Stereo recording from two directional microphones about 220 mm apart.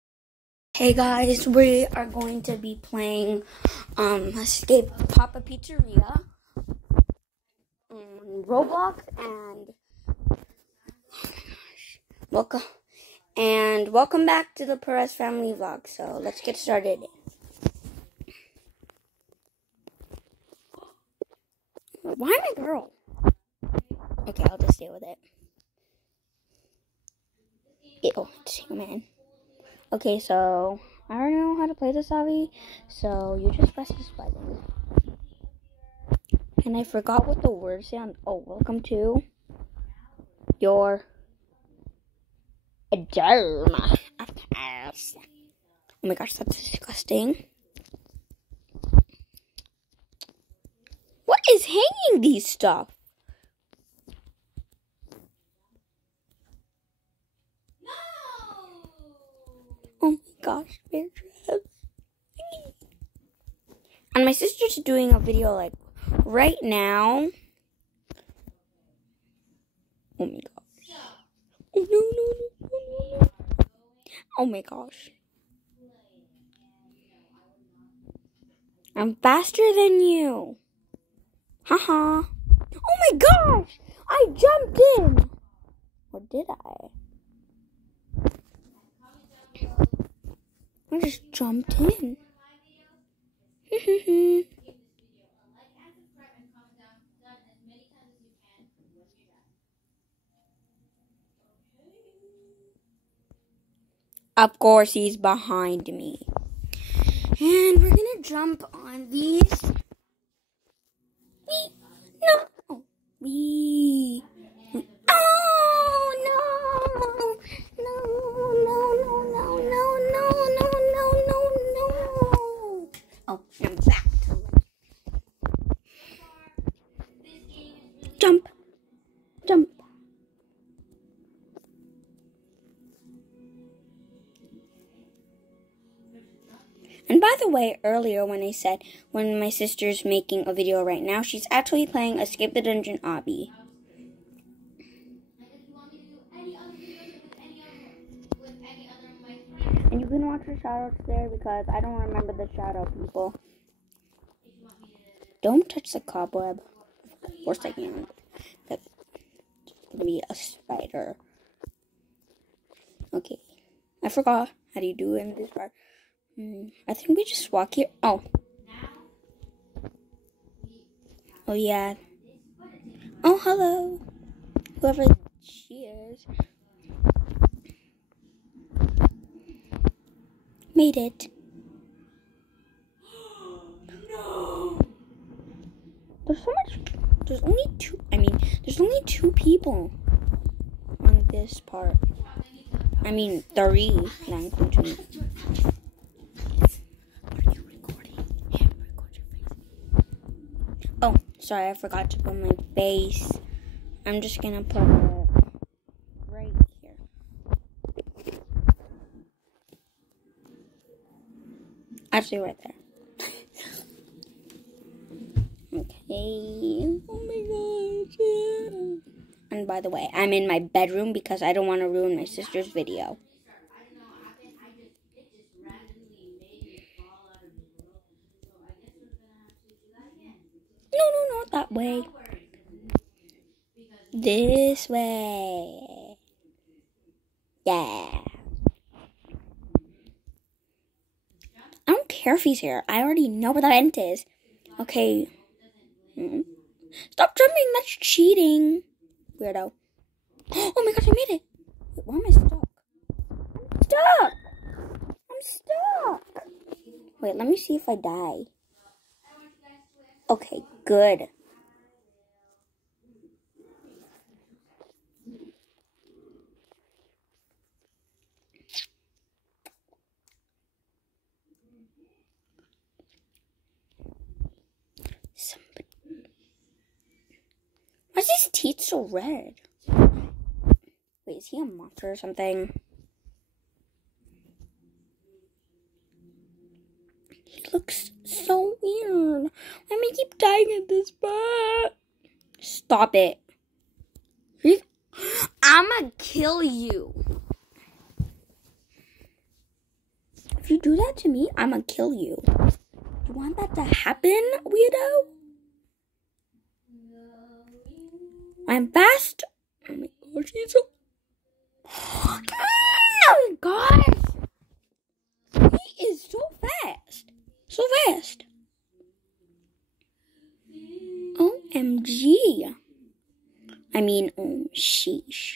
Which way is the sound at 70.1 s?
5° right (ahead or behind).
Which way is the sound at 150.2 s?
5° right (ahead or behind).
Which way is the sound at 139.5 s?
Centre (ahead or behind).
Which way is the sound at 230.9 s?
Centre (ahead or behind).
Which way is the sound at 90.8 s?
5° left (ahead or behind).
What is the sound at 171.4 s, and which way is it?
A woman's voice, centre (ahead or behind).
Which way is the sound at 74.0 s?
5° right (ahead or behind).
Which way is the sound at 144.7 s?
5° right (ahead or behind).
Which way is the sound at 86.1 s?
5° left (ahead or behind).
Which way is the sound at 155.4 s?
5° right (ahead or behind).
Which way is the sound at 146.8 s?
Centre (ahead or behind).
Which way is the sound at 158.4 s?
Centre (ahead or behind).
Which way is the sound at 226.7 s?
Centre (ahead or behind).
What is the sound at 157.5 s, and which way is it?
Speech, centre (ahead or behind).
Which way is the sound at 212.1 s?
5° right (ahead or behind).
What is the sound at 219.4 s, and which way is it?
A woman's voice, centre (ahead or behind).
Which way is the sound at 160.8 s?
Centre (ahead or behind).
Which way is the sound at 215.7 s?
10° right (ahead or behind).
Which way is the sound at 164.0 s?
Centre (ahead or behind).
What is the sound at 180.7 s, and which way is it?
Speech, centre (ahead or behind).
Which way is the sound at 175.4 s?
Centre (ahead or behind).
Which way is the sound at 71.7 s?
5° right (ahead or behind).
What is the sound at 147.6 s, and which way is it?
Music, centre (ahead or behind).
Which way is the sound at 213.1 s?
25° left (ahead or behind).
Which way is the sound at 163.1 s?
Centre (ahead or behind).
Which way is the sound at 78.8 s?
5° right (ahead or behind).